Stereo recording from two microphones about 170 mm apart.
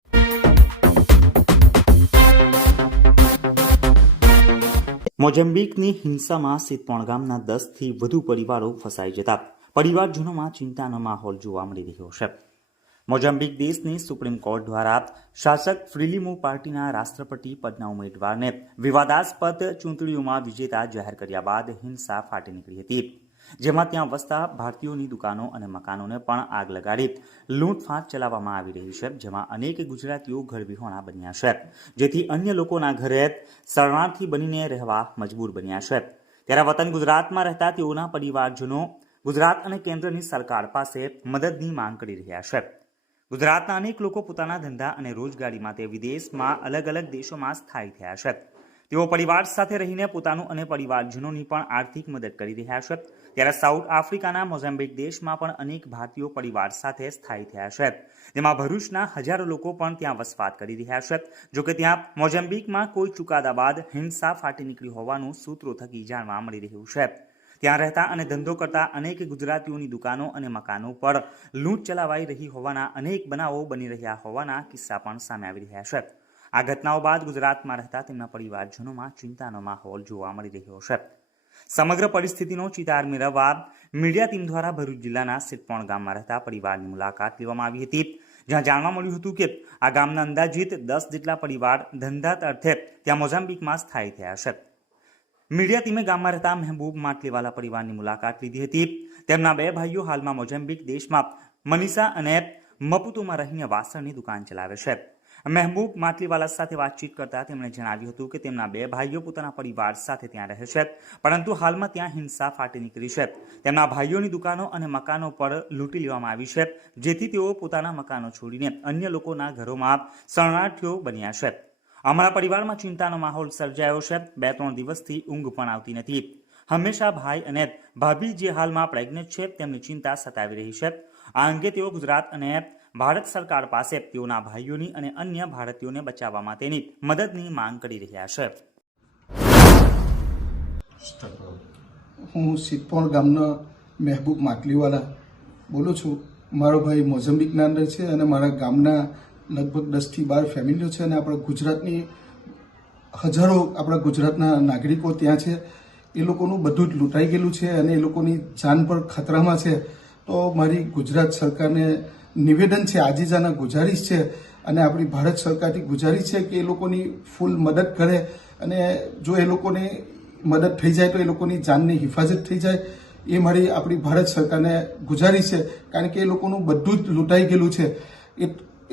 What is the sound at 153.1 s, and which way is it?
A man's voice, centre (ahead or behind).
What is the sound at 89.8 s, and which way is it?
A man's voice, 20° right (ahead or behind).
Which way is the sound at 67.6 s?
20° right (ahead or behind).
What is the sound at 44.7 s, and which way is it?
Speech, 15° right (ahead or behind).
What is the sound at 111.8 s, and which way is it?
Speech, 20° right (ahead or behind).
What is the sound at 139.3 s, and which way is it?
Whoosh, centre (ahead or behind).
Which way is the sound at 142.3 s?
Centre (ahead or behind).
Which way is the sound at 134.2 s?
25° right (ahead or behind).